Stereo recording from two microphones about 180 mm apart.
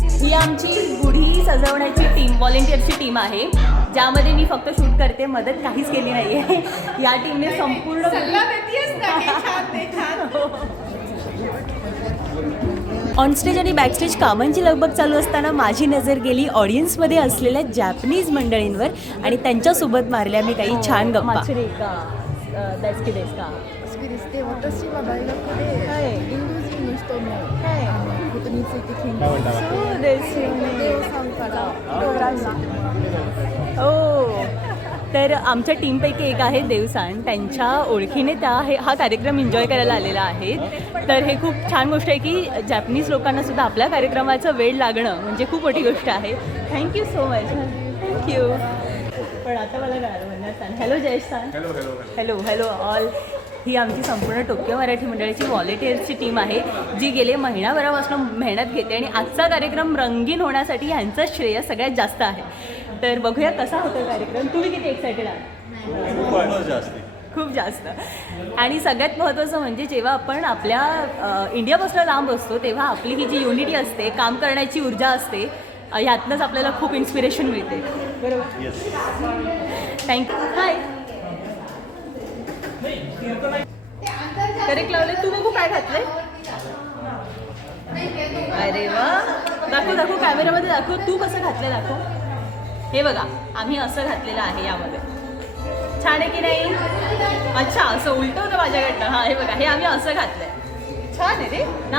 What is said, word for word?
ही आमची गुढी सजवण्याची team, व्हॉलेंटिअर्सची team आहे, ज्यामध्ये मी फक्त शूट करते, मदत काहीच केली नाही आहे. या टीमने संपूर्ण ऑनस्टेज आणि बॅकस्टेज कामांची लगबग चालू असताना माझी नजर गेली ऑडियन्समध्ये असलेल्या जॅपनीज मंडळींवर आणि त्यांच्यासोबत मारल्या मी काही छान गप्पा. ओ तर आमच्या टीमपैकी एक आहे देवसान, त्यांच्या ओळखीने त्या हे हा कार्यक्रम एन्जॉय करायला आलेला आहे. तर हे खूप छान गोष्ट आहे की जॅपनीज लोकांनासुद्धा आपल्या कार्यक्रमाचं वेळ लागणं म्हणजे खूप मोठी गोष्ट आहे. Thank you so much. थँक्यू. पण आता मला कळालं म्हणणार. Hello जयेश-सान. Hello hello hello hello all. ही आमची संपूर्ण टोकियो मराठी मंडळाची व्हॉलेंटिअर्सची टीम आहे, जी गेले महिनाभरापासून मेहनत घेते आणि आजचा कार्यक्रम रंगीन होण्यासाठी ह्यांचं श्रेय सगळ्यात जास्त आहे. तर बघूया कसा होता कार्यक्रम. तुम्ही किती एक्सायटेड आहात? खूप जास्त खूप जास्त. आणि सगळ्यात महत्त्वाचं म्हणजे जेव्हा आपण आपल्या इंडियापासून लांब असतो तेव्हा आपली ही जी युनिटी असते, काम करण्याची ऊर्जा असते, ह्यातनंच आपल्याला खूप इन्स्पिरेशन मिळते. बरोबर. थँक्यू. हाय. करेक्ट लावले. तू बघू काय घातलंय. अरे वा. दाखव दाखव कॅमेरामध्ये दाखव. तू कसं घातलं दाखव. हे बघा आम्ही असं घातलेलं आहे यामध्ये. छान आहे की नाही. अच्छा असं उलटं होतं माझ्याकडनं. हां हे बघा हे आम्ही असं घातलंय. छान आहे रे ना.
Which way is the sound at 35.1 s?
10° right (ahead or behind).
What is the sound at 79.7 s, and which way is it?
A woman's voice, 10° right (ahead or behind).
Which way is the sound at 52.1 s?
15° right (ahead or behind).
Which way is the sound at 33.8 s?
15° right (ahead or behind).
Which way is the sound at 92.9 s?
5° left (ahead or behind).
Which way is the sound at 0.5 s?
20° right (ahead or behind).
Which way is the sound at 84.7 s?
5° left (ahead or behind).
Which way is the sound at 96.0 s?
5° left (ahead or behind).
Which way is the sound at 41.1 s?
10° right (ahead or behind).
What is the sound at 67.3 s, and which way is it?
A woman's voice, 10° right (ahead or behind).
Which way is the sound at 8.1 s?
Centre (ahead or behind).